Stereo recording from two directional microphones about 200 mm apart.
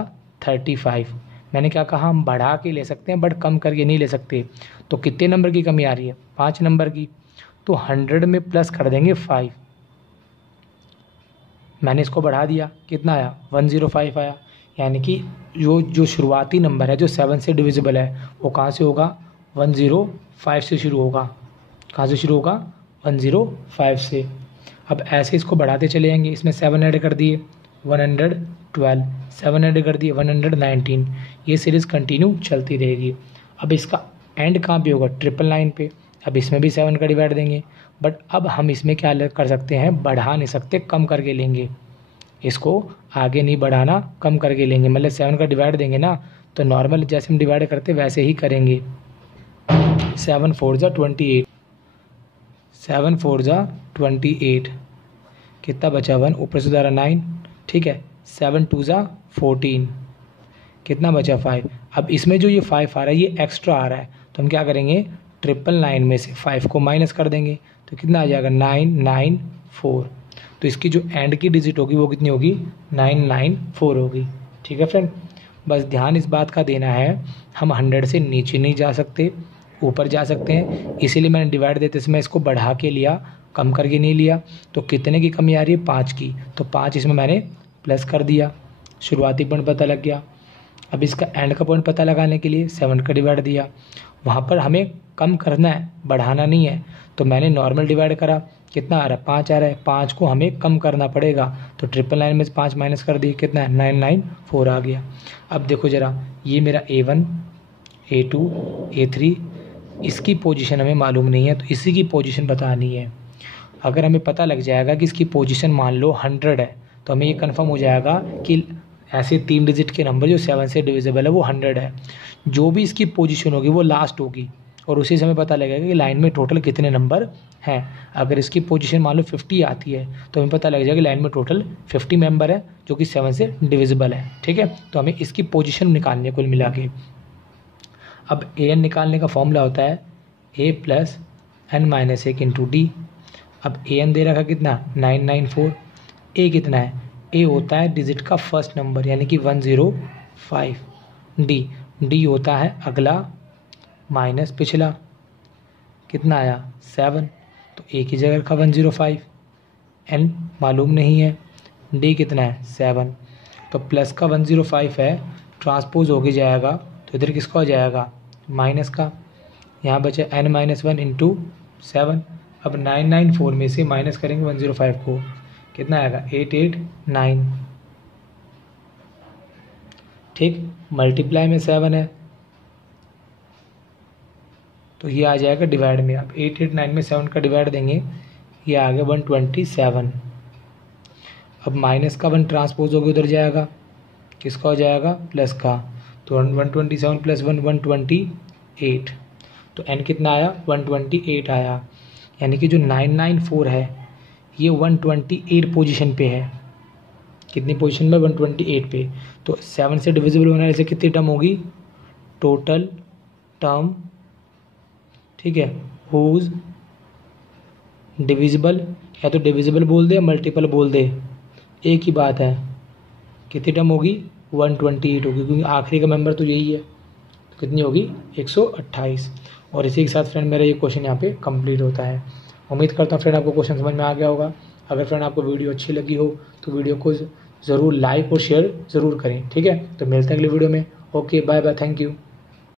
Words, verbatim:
Thirty five. मैंने क्या कहा, हम बढ़ा के ले सकते हैं बट कम करके नहीं ले सकते। तो कितने नंबर की कमी आ रही है, पाँच नंबर की। तो हंड्रेड में प्लस कर देंगे फाइव। मैंने इसको बढ़ा दिया, कितना आया, वन ज़ीरो फाइव आया। यानी कि जो जो शुरुआती नंबर है जो सेवन से डिविजिबल है वो कहाँ से होगा, वन ज़ीरो फाइव से शुरू होगा। कहाँ से शुरू होगा, वन ज़ीरो फाइव से। अब ऐसे इसको बढ़ाते चले जाएंगे। इसमें सेवन ऐड कर दिए, one hundred twelve, seven add कर दिए, वन हंड्रेड नाइनटीन। ये सीरीज़ कंटिन्यू चलती रहेगी। अब इसका एंड कहाँ पे होगा, ट्रिपल नाइन पे। अब इसमें भी सेवन का डिवाइड देंगे, बट अब हम इसमें क्या कर सकते हैं, बढ़ा नहीं सकते, कम करके लेंगे। इसको आगे नहीं बढ़ाना, कम करके लेंगे। मतलब सेवन का डिवाइड देंगे ना, तो नॉर्मल जैसे हम डिवाइड करते वैसे ही करेंगे। सेवन फोर ज़ा ट्वेंटी एट, सेवन फोर ज़ा ट्वेंटी एट, कितना बचा, वन, ऊपर से उधारा नाइन, ठीक है। सेवन टू ज़ा फोर्टीन, कितना बचा, फाइव। अब इसमें जो ये फाइव आ रहा है ये एक्स्ट्रा आ रहा है, तो हम क्या करेंगे, ट्रिपल नाइन में से फाइव को माइनस कर देंगे, तो कितना आ जाएगा, नाइन नाइन फोर। तो इसकी जो एंड की डिजिट होगी वो कितनी होगी, नाइन नाइन फोर होगी। ठीक है फ्रेंड, बस ध्यान इस बात का देना है, हम हंड्रेड से नीचे नहीं जा सकते, ऊपर जा सकते हैं। इसीलिए मैंने डिवाइड देते समय इसको बढ़ा के लिया, कम करके नहीं लिया। तो कितने की कमी आ रही है, पाँच की। तो पाँच इसमें मैंने प्लस कर दिया, शुरुआती पॉइंट पता लग गया। अब इसका एंड का पॉइंट पता लगाने के लिए सेवन का डिवाइड दिया। वहाँ पर हमें कम करना है, बढ़ाना नहीं है। तो मैंने नॉर्मल डिवाइड करा, कितना आ रहा है, पाँच आ रहा है। पाँच को हमें कम करना पड़ेगा, तो ट्रिपल नाइन में से पाँच माइनस कर दिए, कितना है, नाइन नाइन फोर आ गया। अब देखो ज़रा, ये मेरा ए one, A to, A three, इसकी पोजीशन हमें मालूम नहीं है, तो इसी की पोजीशन बतानी है। अगर हमें पता लग जाएगा कि इसकी पोजीशन मान लो हंड्रेड है, तो हमें ये कंफर्म हो जाएगा कि ऐसे तीन डिजिट के नंबर जो सेवन से डिविजिबल है वो हंड्रेड है। जो भी इसकी पोजीशन होगी वो लास्ट होगी, और उसी से हमें पता लगेगा कि लाइन में टोटल कितने नंबर हैं। अगर इसकी पोजीशन मान लो फिफ्टी आती है, तो हमें पता लग जाएगा कि लाइन में टोटल फिफ्टी मेंबर है जो कि सेवन से डिविजिबल है। ठीक है, तो हमें इसकी पोजीशन निकालनी है कुल मिला के। अब ए एन निकालने का फॉर्मूला होता है ए प्लस एन माइनस एक इंटू डी। अब ए एन दे रखा कितना, नाइन नाइन फोर। ए कितना है, ए होता है डिजिट का फर्स्ट नंबर यानी कि one zero five. D D होता है अगला माइनस पिछला, कितना आया, सेवन। तो ए की जगह रखा वन ज़ीरो फाइव। एन मालूम नहीं है, डी कितना है, सेवन। तो प्लस का वन ज़ीरो फाइव है, ट्रांसपोज हो के जाएगा, तो इधर किसका हो जाएगा, माइनस का। यहाँ बचे N minus one into seven. अब नाइन नाइन फोर में से माइनस करेंगे वन ज़ीरो फाइव को, कितना आएगा, एट एट नाइन। ठीक, मल्टीप्लाई में सेवन है तो ये आ जाएगा डिवाइड में। अब एट एट नाइन में सेवन का डिवाइड देंगे, ये आ गया वन ट्वेंटी सेवन। अब माइनस का वन ट्रांसपोज होकर उधर जाएगा, किसका हो जाएगा, प्लस का। तो one twenty seven plus one one twenty eight. तो एन कितना आया, वन ट्वेंटी एट आया। यानी कि जो नाइन नाइन फोर है ये वन ट्वेंटी एट पोजीशन पे है। कितनी पोजीशन में, वन ट्वेंटी एट पे। तो सेवन से डिविजिबल होने से कितनी टर्म होगी, टोटल टर्म, ठीक है, हुज डिविजिबल, या तो डिविजिबल बोल दे या मल्टीपल बोल दे, एक ही बात है। कितनी टर्म होगी, वन ट्वेंटी एट होगी, क्योंकि आखिरी का मेंबर तो यही है। तो कितनी होगी, एक सौ अट्ठाईस। और इसी के साथ फ्रेंड मेरा ये क्वेश्चन यहाँ पे कंप्लीट होता है। उम्मीद करता हूँ फ्रेंड आपको क्वेश्चन समझ में आ गया होगा। अगर फ्रेंड आपको वीडियो अच्छी लगी हो तो वीडियो को ज़रूर लाइक और शेयर ज़रूर करें। ठीक है, तो मिलते हैं अगली वीडियो में। Okay, bye bye, thank you.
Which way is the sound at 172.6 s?
55° left (ahead or behind).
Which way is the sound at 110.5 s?
60° left (ahead or behind).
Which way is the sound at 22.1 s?
65° left (ahead or behind).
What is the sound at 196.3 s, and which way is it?
Speech, 55° left (ahead or behind).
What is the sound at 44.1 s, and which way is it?
A man's voice, 50° left (ahead or behind).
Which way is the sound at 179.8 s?
45° left (ahead or behind).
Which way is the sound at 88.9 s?
55° left (ahead or behind).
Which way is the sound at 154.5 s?
60° left (ahead or behind).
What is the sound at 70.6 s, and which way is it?
Speech, 60° left (ahead or behind).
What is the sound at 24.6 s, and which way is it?
Speech, 55° left (ahead or behind).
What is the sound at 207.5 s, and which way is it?
Speech, 35° left (ahead or behind).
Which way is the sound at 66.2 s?
50° left (ahead or behind).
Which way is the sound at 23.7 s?
35° left (ahead or behind).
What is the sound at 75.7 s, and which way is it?
Speech, 50° left (ahead or behind).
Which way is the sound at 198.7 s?
45° left (ahead or behind).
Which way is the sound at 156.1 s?
55° left (ahead or behind).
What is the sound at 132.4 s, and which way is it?
Speech, 55° left (ahead or behind).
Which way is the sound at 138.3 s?
60° left (ahead or behind).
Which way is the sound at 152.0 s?
60° left (ahead or behind).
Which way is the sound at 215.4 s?
40° left (ahead or behind).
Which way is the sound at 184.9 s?
50° left (ahead or behind).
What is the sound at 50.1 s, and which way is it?
A man's voice, 50° left (ahead or behind).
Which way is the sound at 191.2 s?
45° left (ahead or behind).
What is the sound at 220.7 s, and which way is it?
A man's voice, 35° left (ahead or behind).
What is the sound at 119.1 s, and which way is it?
A man's voice, 60° left (ahead or behind).